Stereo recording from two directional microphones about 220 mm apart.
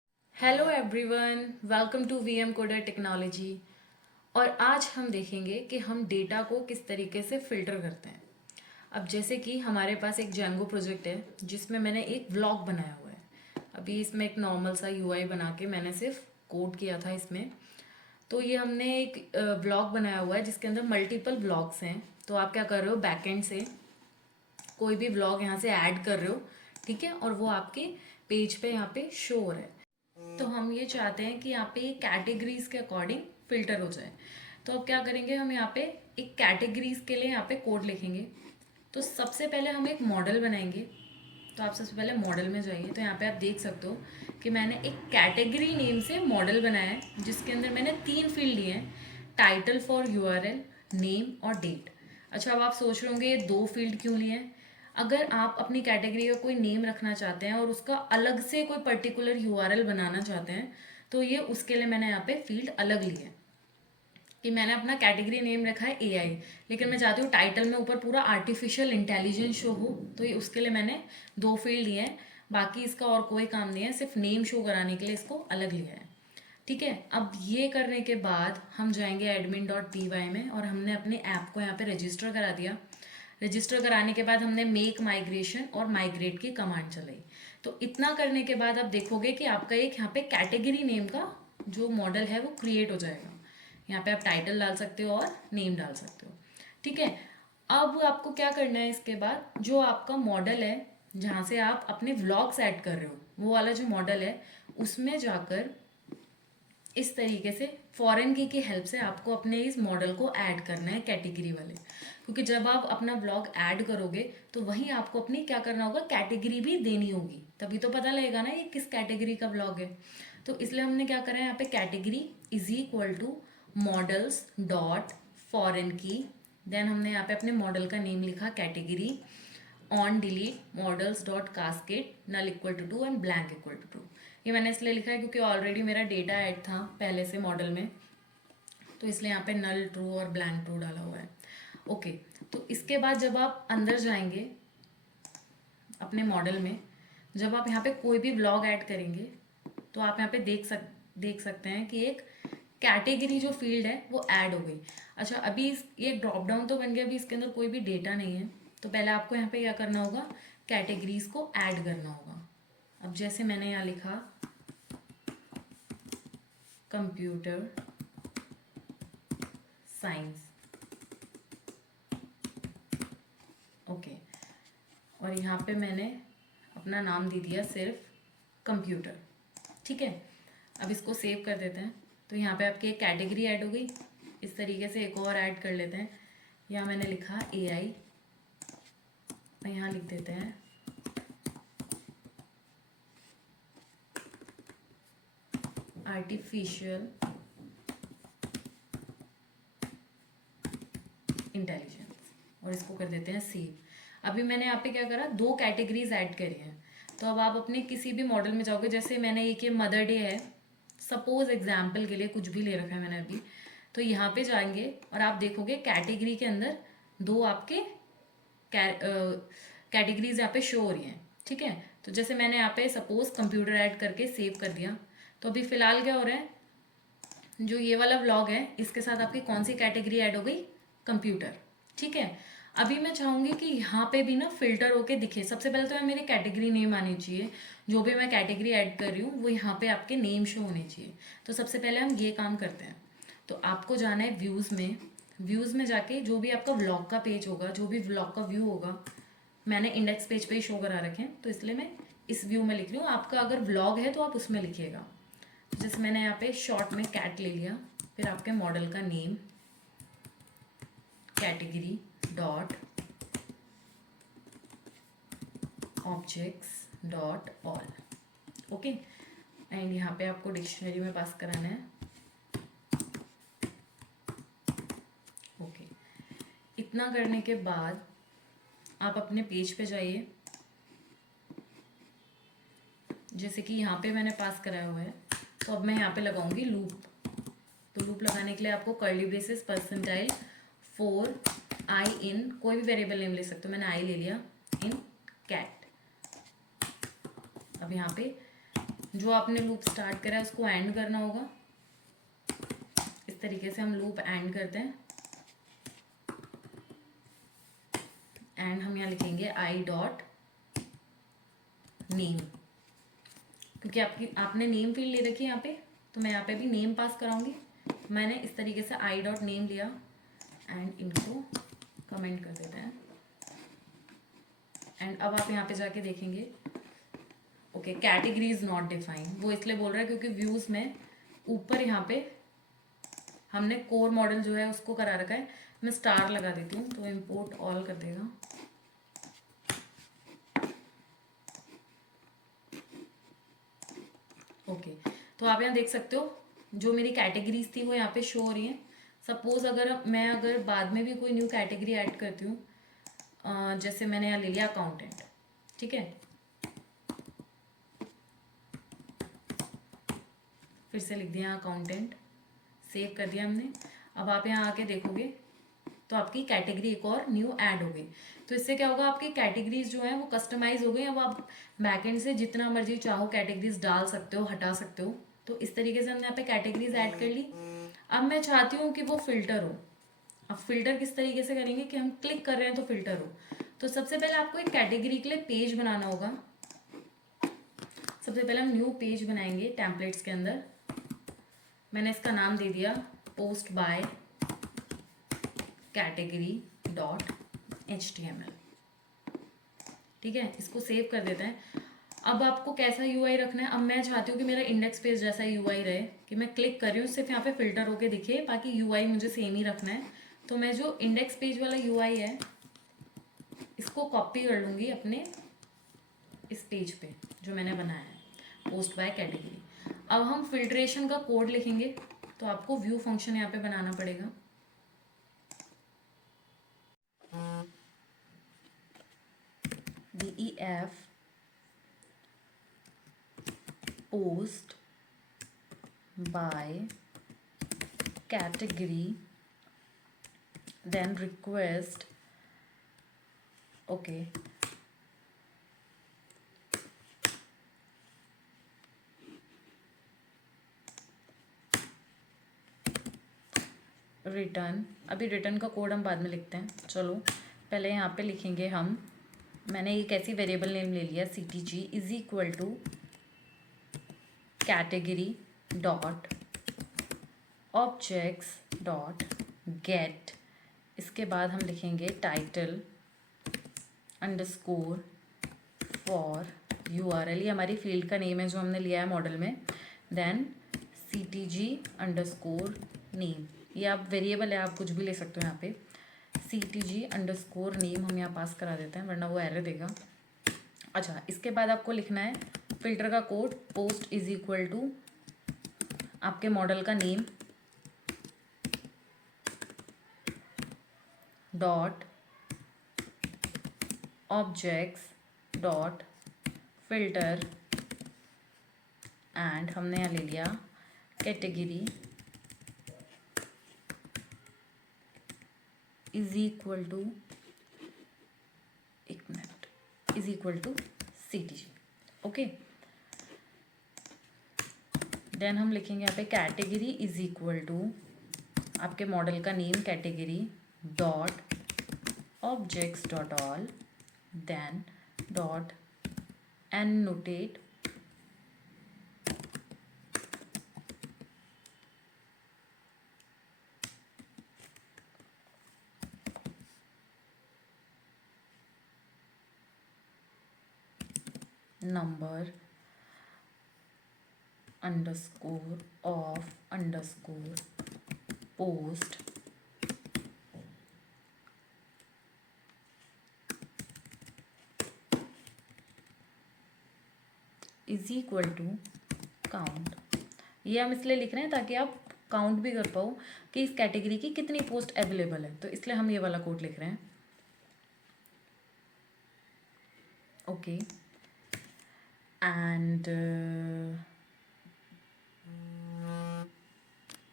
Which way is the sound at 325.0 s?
45° left (ahead or behind).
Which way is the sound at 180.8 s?
45° left (ahead or behind).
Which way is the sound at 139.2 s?
45° left (ahead or behind).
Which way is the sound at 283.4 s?
45° left (ahead or behind).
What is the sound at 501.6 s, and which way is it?
Speech, centre (ahead or behind).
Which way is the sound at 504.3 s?
5° right (ahead or behind).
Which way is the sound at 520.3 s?
Centre (ahead or behind).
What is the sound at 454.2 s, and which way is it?
Speech, centre (ahead or behind).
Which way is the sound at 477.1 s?
Centre (ahead or behind).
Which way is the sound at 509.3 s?
5° right (ahead or behind).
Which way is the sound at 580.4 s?
Centre (ahead or behind).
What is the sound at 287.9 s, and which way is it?
Speech, 45° left (ahead or behind).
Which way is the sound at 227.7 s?
45° left (ahead or behind).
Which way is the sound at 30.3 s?
45° left (ahead or behind).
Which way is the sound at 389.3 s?
45° left (ahead or behind).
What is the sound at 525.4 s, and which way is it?
Speech, centre (ahead or behind).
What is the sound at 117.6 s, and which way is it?
A woman's voice, 45° left (ahead or behind).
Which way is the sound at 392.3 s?
45° left (ahead or behind).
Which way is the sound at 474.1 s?
Centre (ahead or behind).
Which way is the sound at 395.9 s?
45° left (ahead or behind).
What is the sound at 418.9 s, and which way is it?
A woman's voice, 45° left (ahead or behind).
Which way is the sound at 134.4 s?
45° left (ahead or behind).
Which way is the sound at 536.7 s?
5° right (ahead or behind).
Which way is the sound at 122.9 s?
45° left (ahead or behind).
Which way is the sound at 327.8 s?
45° left (ahead or behind).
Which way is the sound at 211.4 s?
45° left (ahead or behind).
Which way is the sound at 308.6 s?
45° left (ahead or behind).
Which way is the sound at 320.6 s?
45° left (ahead or behind).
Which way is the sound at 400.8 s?
45° left (ahead or behind).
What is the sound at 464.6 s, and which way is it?
Speech, centre (ahead or behind).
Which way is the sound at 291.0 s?
45° left (ahead or behind).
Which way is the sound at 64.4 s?
45° left (ahead or behind).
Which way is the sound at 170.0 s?
45° left (ahead or behind).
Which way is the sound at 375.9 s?
45° left (ahead or behind).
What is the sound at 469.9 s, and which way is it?
A woman's voice, centre (ahead or behind).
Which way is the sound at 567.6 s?
5° right (ahead or behind).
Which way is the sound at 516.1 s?
Centre (ahead or behind).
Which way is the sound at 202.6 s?
45° left (ahead or behind).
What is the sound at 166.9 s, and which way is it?
A woman's voice, 45° left (ahead or behind).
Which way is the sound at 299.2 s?
50° left (ahead or behind).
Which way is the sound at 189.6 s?
45° left (ahead or behind).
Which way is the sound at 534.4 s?
5° right (ahead or behind).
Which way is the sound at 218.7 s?
45° left (ahead or behind).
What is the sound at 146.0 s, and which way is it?
A woman's voice, 45° left (ahead or behind).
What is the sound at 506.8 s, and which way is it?
Speech, 5° right (ahead or behind).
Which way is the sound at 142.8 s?
45° left (ahead or behind).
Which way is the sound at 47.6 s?
45° left (ahead or behind).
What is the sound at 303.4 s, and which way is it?
Speech, 45° left (ahead or behind).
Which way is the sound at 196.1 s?
45° left (ahead or behind).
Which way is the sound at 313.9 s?
45° left (ahead or behind).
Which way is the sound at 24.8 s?
45° left (ahead or behind).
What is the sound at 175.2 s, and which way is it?
A woman's voice, 45° left (ahead or behind).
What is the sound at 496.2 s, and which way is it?
Speech, 5° right (ahead or behind).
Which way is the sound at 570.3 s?
5° right (ahead or behind).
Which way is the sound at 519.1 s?
Centre (ahead or behind).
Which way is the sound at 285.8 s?
45° left (ahead or behind).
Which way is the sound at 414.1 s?
45° left (ahead or behind).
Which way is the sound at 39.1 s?
45° left (ahead or behind).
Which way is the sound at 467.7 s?
Centre (ahead or behind).